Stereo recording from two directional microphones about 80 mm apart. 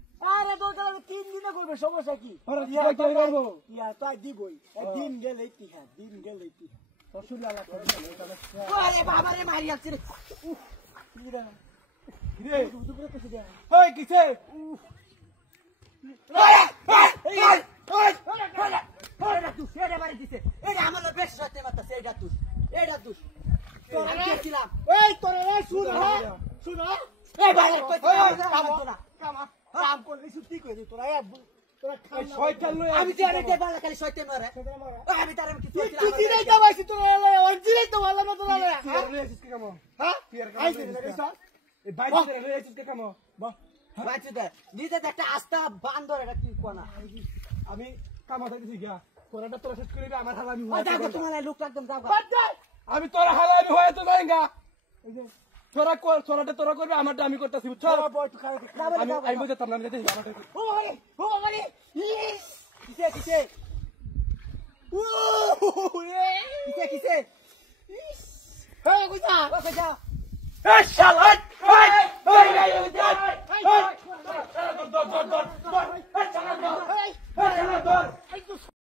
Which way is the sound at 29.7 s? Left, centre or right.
Right.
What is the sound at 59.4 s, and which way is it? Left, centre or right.
Speech, right.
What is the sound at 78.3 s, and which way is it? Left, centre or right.
Speech, centre.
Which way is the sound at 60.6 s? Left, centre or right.
Right.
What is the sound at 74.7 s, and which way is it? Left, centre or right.
Speech, right.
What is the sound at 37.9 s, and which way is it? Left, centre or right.
Speech, right.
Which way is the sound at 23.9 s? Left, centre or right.
Right.